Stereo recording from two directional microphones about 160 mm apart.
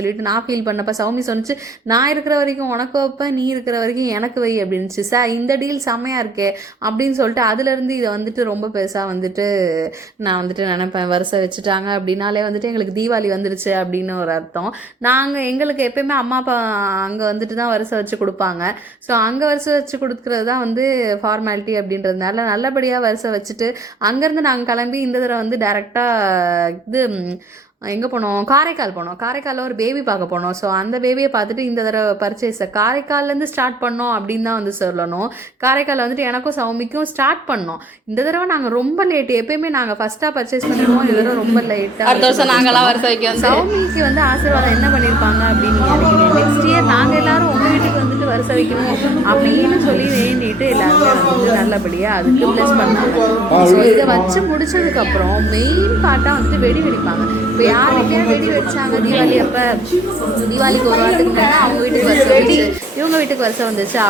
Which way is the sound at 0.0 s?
20° right (ahead or behind).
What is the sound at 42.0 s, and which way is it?
A woman's voice, 5° left (ahead or behind).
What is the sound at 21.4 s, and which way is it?
A woman's voice, 20° right (ahead or behind).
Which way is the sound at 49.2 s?
15° right (ahead or behind).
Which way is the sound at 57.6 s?
20° right (ahead or behind).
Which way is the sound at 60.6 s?
20° right (ahead or behind).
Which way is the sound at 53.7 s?
25° right (ahead or behind).